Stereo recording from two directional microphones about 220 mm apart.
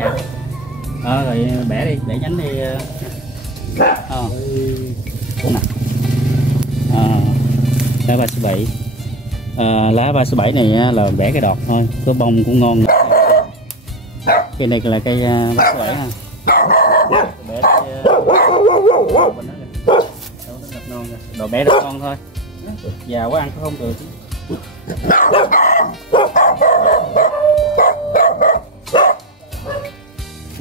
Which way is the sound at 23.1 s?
25° left (ahead or behind).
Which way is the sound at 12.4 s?
35° left (ahead or behind).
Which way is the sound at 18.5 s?
25° left (ahead or behind).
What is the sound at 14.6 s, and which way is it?
Speech, 20° left (ahead or behind).